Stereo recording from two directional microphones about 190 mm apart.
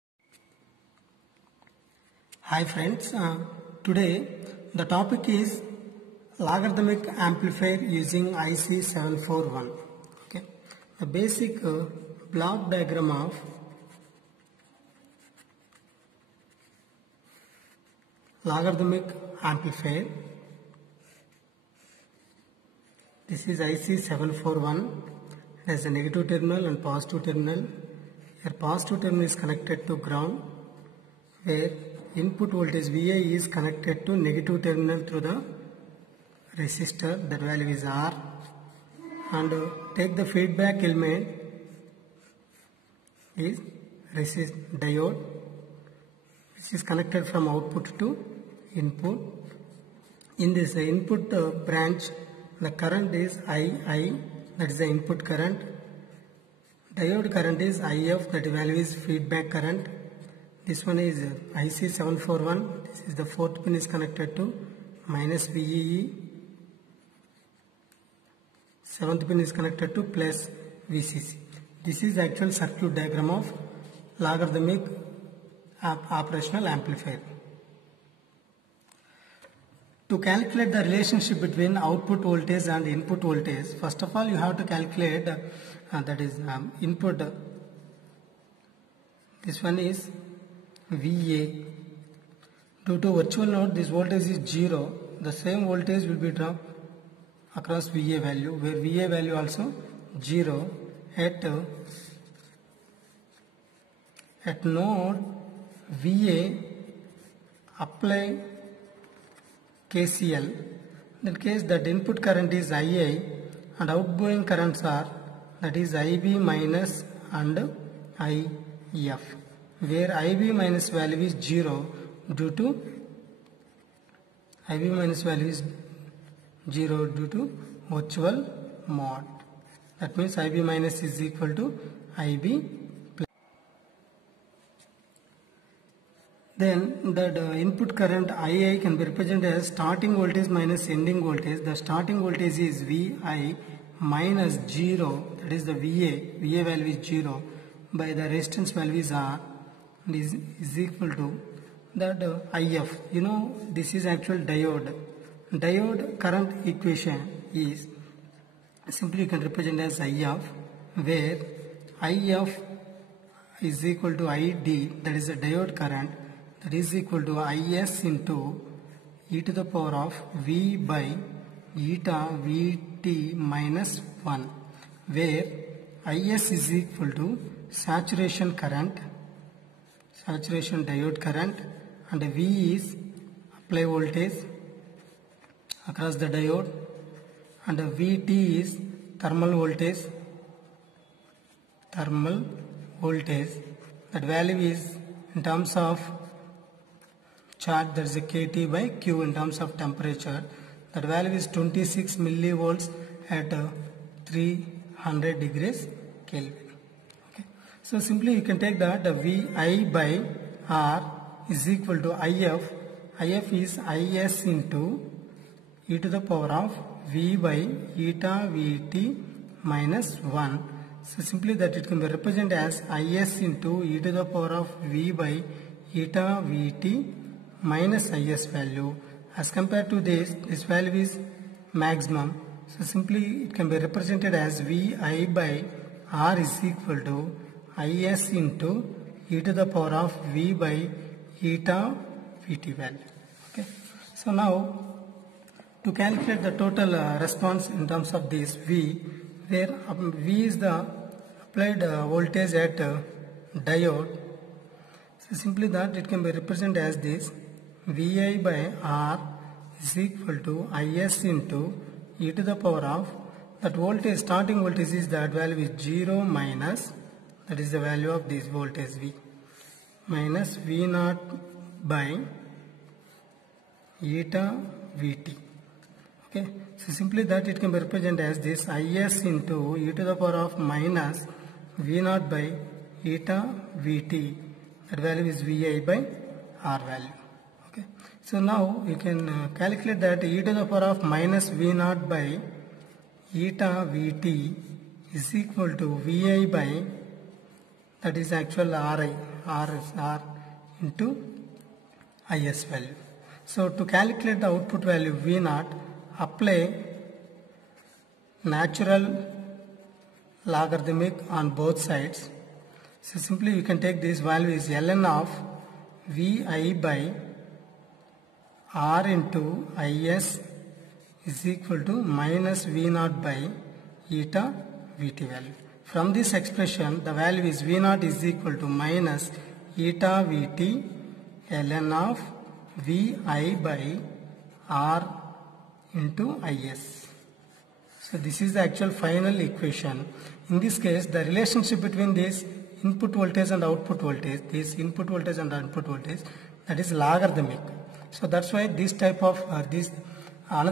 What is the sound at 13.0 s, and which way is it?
A man's voice, 20° right (ahead or behind).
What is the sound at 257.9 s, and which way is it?
A man's voice, 5° right (ahead or behind).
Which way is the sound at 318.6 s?
Centre (ahead or behind).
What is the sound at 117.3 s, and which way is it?
A man's voice, centre (ahead or behind).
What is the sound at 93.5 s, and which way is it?
A man's voice, 5° right (ahead or behind).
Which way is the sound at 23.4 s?
10° right (ahead or behind).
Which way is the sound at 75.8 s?
15° right (ahead or behind).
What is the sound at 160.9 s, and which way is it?
A man's voice, centre (ahead or behind).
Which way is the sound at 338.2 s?
Centre (ahead or behind).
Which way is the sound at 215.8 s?
10° right (ahead or behind).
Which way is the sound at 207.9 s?
5° right (ahead or behind).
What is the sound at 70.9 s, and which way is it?
Speech, 15° right (ahead or behind).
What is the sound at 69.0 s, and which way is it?
A man's voice, 15° right (ahead or behind).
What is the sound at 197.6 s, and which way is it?
A man's voice, centre (ahead or behind).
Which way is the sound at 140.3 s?
Centre (ahead or behind).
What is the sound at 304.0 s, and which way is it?
A man's voice, centre (ahead or behind).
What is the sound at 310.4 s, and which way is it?
A man's voice, centre (ahead or behind).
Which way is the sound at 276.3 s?
Centre (ahead or behind).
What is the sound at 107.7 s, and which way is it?
A man's voice, centre (ahead or behind).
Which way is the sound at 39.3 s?
15° right (ahead or behind).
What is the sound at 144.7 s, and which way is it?
A man's voice, centre (ahead or behind).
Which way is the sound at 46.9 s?
10° right (ahead or behind).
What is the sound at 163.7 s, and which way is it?
Mantra, centre (ahead or behind).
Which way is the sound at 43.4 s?
10° right (ahead or behind).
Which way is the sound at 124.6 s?
Centre (ahead or behind).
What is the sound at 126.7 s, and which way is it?
Speech, centre (ahead or behind).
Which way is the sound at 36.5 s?
10° right (ahead or behind).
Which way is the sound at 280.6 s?
Centre (ahead or behind).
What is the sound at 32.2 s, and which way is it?
A man's voice, 20° right (ahead or behind).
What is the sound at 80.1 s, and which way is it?
A man's voice, centre (ahead or behind).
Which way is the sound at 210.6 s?
Centre (ahead or behind).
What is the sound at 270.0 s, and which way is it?
A man's voice, centre (ahead or behind).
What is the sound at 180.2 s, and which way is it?
Mantra, centre (ahead or behind).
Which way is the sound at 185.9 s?
Centre (ahead or behind).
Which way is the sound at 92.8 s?
Centre (ahead or behind).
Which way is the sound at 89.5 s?
Centre (ahead or behind).